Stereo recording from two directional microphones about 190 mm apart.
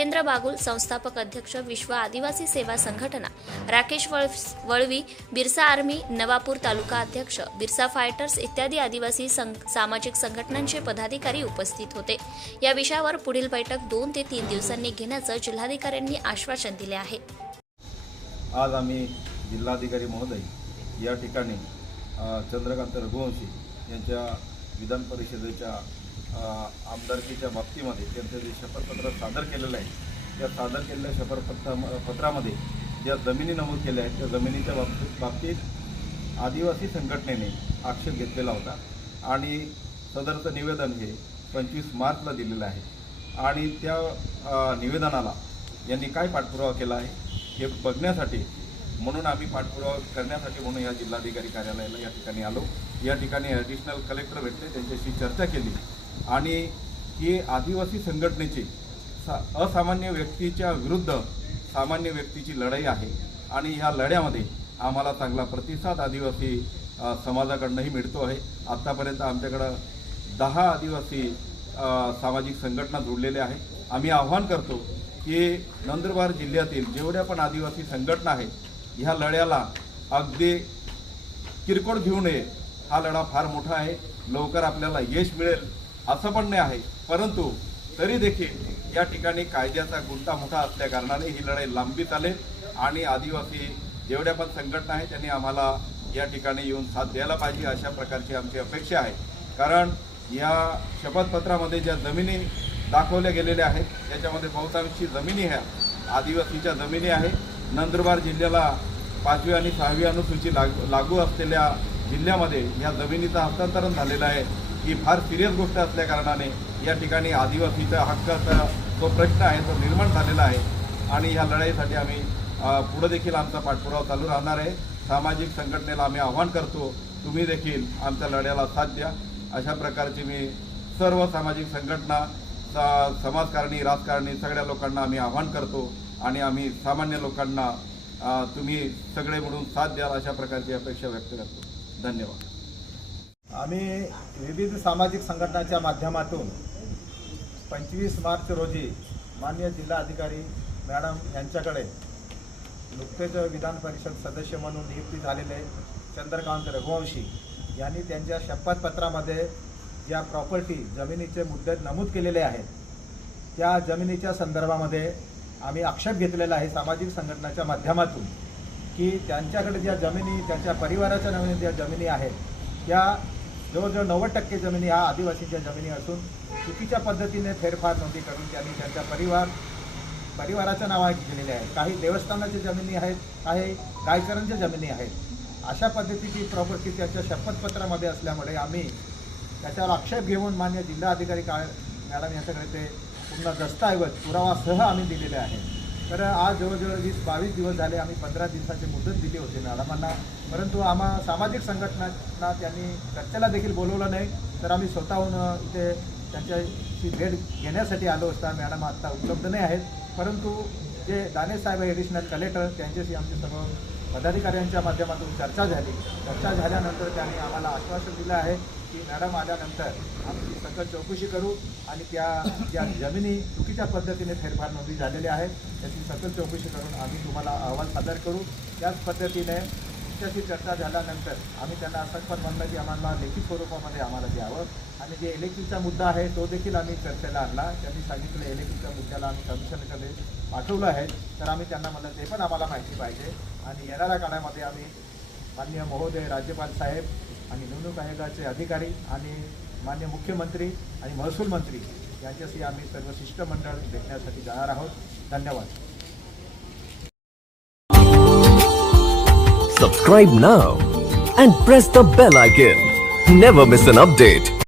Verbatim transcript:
जितेंद्र बागुल संस्थापक अध्यक्ष विश्व आदिवासी सेवा संघटना, राकेश वळवी बिरसा आर्मी नवापूर तालुका अध्यक्ष, बिरसा फायटर्स इत्यादी आदिवासी सामाजिक संघटनांचे पदाधिकारी उपस्थित होते। या विषयावर पुढील बैठक दोन ते तीन दिवसांनी घेण्याचं जिल्हाधिकाऱ्यांनी आश्वासन दिले आहे। आज आम्ही जिल्हाधिकारी महोदय या ठिकाणी चंद्रकांत रघुवंशी यांच्या विधान परिषदेच्या आमदारकीच्या बाबतीमध्ये त्यांचं जे शपथपत्र सादर केलेलं आहे त्या सादर केलेल्या शपथपत्र पत्रामध्ये ज्या जमिनी नमूद केल्या आहेत त्या जमिनीच्या बाबतीत बाबतीत आदिवासी संघटनेने आक्षेप घेतलेला होता आणि सदरचं निवेदन हे पंचवीस मार्चला दिलेलं आहे आणि त्या निवेदनाला यांनी काय पाठपुरावा केला आहे हे बघण्यासाठी म्हणून आम्ही पाठपुरावा करण्यासाठी म्हणून या जिल्हाधिकारी कार्यालयाला या ठिकाणी आलो। या ठिकाणी ॲडिशनल कलेक्टर भेटले, त्यांच्याशी चर्चा केली आणि ही आदिवासी संघटनेची असामान्य व्यक्तीच्या विरुद्ध सामान्य व्यक्तीची लढाई आहे आणि ह्या लढ्यामध्ये आम्हाला चांगला प्रतिसाद आदिवासी समाजाकडूनही मिळतो आहे। आत्तापर्यंत आमच्याकडं दहा आदिवासी सामाजिक संघटना जोडलेल्या आहे। आम्ही आव्हान करतो की नंदुरबार जिल्ह्यातील जेवढ्या पण आदिवासी संघटना आहेत ह्या लढ्याला अगदी किरकोळ घेऊ नये। हा लढा फार मोठा आहे, लवकर आपल्याला यश मिळेल असं पण नाही आहे, परंतु तरी देखील या ठिकाणी कायद्याचा गुंता मोठा असल्या कारणाने ही लढाई लांबी चालेल आणि आदिवासी जेवढ्या पण संघटना आहेत त्यांनी आम्हाला या ठिकाणी येऊन साथ द्यायला पाहिजे अशा प्रकारची आमची अपेक्षा आहे। कारण या शपथपत्रामध्ये ज्या जमिनी दाखवल्या गेलेल्या आहेत त्याच्यामध्ये बहुतांशी जमिनी ह्या आदिवासीच्या जमिनी आहे। नंदुरबार जिल्ह्याला पाचवी आणि सहावी अनुसूची लागू लागू असलेल्या जिल्ह्यामध्ये ह्या जमिनीचं हस्तांतरण झालेलं आहे। ही फार सिरियस गोष्ट असल्या कारणाने या ठिकाणी आदिवासीच्या हक्काचा जो प्रश्न आहे तो निर्माण झालेला आहे आणि ह्या लढाईसाठी आम्ही पुढे देखील आमचा पाठपुरावा चालू राहणार आहे। सामाजिक संघटनेला आम्ही आव्हान करतो, तुम्ही देखील आमच्या लढ्याला साथ द्या। अशा प्रकारची मी सर्व सामाजिक संघटना समाजकारणी राजकारणी सगळ्या लोकांना आम्ही आव्हान करतो आणि आम्ही सामान्य लोकांना तुम्ही सगळे मिळून साथ द्याल अशा प्रकारची अपेक्षा व्यक्त करतो। धन्यवाद। आम्ही विविध सामाजिक संघटनांच्या माध्यमातून पंचवीस मार्च रोजी माननीय जिल्हाधिकारी मॅडम यांच्याकडे नुकतेच विधान परिषद सदस्य म्हणून नियुक्ती झालेले चंद्रकांत रघुवंशी यांनी त्यांच्या शपथपत्रामध्ये ज्या प्रॉपर्टी जमिनीचे मुद्दे नमूद केलेले आहेत त्या जमिनीच्या संदर्भामध्ये आम्ही आक्षेप घेतलेला आहे सामाजिक संघटनाच्या माध्यमातून की त्यांच्याकडे ज्या जमिनी त्यांच्या परिवाराच्या नावाने ज्या जमिनी आहेत त्या जवळजवळ नव्वद टक्के जमिनी ह्या आदिवासीच्या जमिनी असून चुकीच्या पद्धतीने फेरफार नोंदी करून त्यांनी त्यांच्या परिवार परिवाराच्या नावाने केलेल्या आहेत। काही देवस्थानाच्या जमिनी आहेत, काही गायचरांच्या जमिनी आहेत। अशा पद्धतीची प्रॉपर्टी त्यांच्या शपथपत्रामध्ये असल्यामुळे आम्ही त्याच्यावर आक्षेप घेऊन मान्य जिल्हाधिकारी का मॅडम यांच्याकडे ते पूर्ण दस्तऐवज पुरावासह आम्ही दिलेले आहे। तर आज जवळजवळ वीस बावीस दिवस झाले, आम्ही पंधरा दिवसाची मुदत दिली होती मॅडमांना, परंतु आम्हा सामाजिक संघटनांना त्यांनी चर्चेला देखील बोलवलं नाही। तर आम्ही स्वतःहून इथे त्यांच्याशी भेट घेण्यासाठी आलो असता मॅडम आत्ता उपलब्ध नाही आहेत, परंतु जे दाने साहेब ॲडिशनल कलेक्टर त्यांच्याशी आमचे सर्व पदाधिकाऱ्यांच्या माध्यमातून चर्चा झाली। चर्चा झाल्यानंतर त्यांनी आम्हाला आश्वासन दिलं आहे की मॅडम आल्यानंतर आम्ही सखोल चौकशी करू आणि त्या ज्या जमिनी चुकीच्या पद्धतीने फेरफार नोंदी झालेल्या आहेत त्याची सखोल चौकशी करून आम्ही तुम्हाला अहवाल सादर करू। त्याच पद्धतीने त्याची चर्चा झाल्यानंतर आम्ही त्यांना असं पण म्हणलं की आम्हाला लेखी स्वरूपामध्ये आम्हाला द्यावं आणि जे इलेक्ट्रिकचा मुद्दा आहे तो देखील आम्ही चर्चेला आणला। त्यांनी सांगितलं इलेक्ट्रिकच्या मुद्द्याला आम्ही कमिशनकडे पाठवलं आहे, तर आम्ही त्यांना म्हणलं ते पण आम्हाला माहिती पाहिजे आणि येणाऱ्या काळामध्ये आम्ही माननीय महोदय राज्यपाल साहेब आणि निवडणूक आयोगाचे अधिकारी आणि माननीय मुख्यमंत्री आणि महसूल मंत्री यांच्याशी आम्ही सर्व शिष्टमंडळ भेटण्यासाठी जाणार आहोत। धन्यवाद। Subscribe now and press the bell icon. Never miss an update.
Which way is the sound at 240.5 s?
10° left (ahead or behind).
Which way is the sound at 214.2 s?
15° left (ahead or behind).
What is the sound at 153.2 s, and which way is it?
A man's voice, 10° left (ahead or behind).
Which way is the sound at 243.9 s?
10° left (ahead or behind).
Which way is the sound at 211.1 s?
15° left (ahead or behind).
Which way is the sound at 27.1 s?
10° left (ahead or behind).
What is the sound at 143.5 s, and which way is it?
A man's voice, 10° left (ahead or behind).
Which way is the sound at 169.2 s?
10° left (ahead or behind).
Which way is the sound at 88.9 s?
10° left (ahead or behind).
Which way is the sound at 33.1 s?
10° left (ahead or behind).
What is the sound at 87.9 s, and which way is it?
Speech, 10° left (ahead or behind).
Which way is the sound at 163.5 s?
10° left (ahead or behind).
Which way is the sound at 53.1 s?
5° left (ahead or behind).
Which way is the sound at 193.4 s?
10° left (ahead or behind).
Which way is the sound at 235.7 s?
10° left (ahead or behind).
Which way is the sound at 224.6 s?
10° left (ahead or behind).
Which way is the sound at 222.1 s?
15° left (ahead or behind).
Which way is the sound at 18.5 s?
10° left (ahead or behind).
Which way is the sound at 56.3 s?
10° left (ahead or behind).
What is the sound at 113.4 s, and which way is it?
A man's voice, 10° left (ahead or behind).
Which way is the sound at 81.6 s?
10° left (ahead or behind).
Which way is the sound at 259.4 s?
Centre (ahead or behind).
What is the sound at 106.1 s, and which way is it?
Speech, 10° left (ahead or behind).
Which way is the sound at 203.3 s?
10° left (ahead or behind).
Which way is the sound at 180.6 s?
10° left (ahead or behind).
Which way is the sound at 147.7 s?
10° left (ahead or behind).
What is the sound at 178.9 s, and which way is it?
Speech, 10° left (ahead or behind).